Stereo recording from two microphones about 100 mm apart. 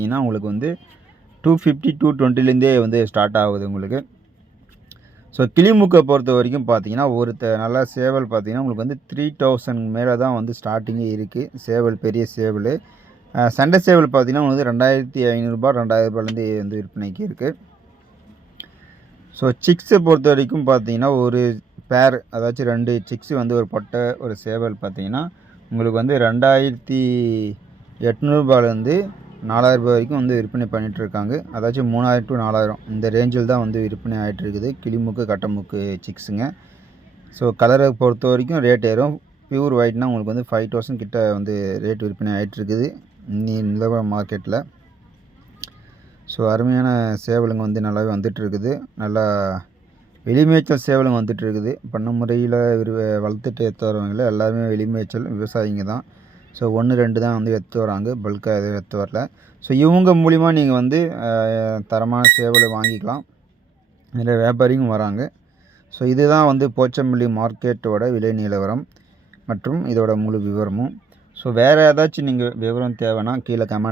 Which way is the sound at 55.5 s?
25° right (ahead or behind).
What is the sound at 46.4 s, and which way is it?
Speech, 30° right (ahead or behind).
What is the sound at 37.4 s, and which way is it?
Speech, 25° right (ahead or behind).